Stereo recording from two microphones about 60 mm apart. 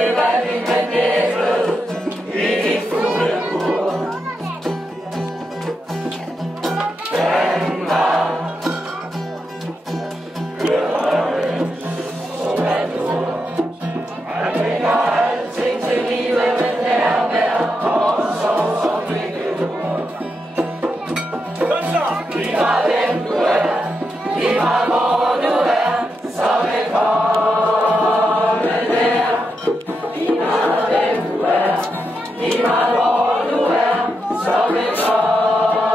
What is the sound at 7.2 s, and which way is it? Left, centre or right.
Music, centre.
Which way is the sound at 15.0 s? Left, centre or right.
Centre.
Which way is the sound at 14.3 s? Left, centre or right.
Right.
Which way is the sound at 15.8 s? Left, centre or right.
Right.